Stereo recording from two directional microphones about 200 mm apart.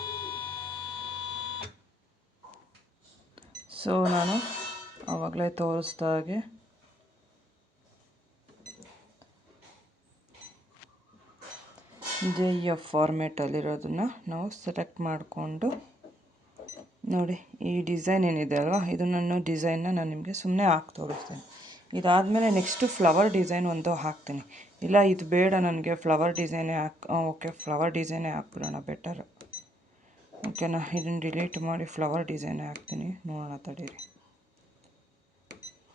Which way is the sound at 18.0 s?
40° right (ahead or behind).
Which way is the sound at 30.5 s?
40° right (ahead or behind).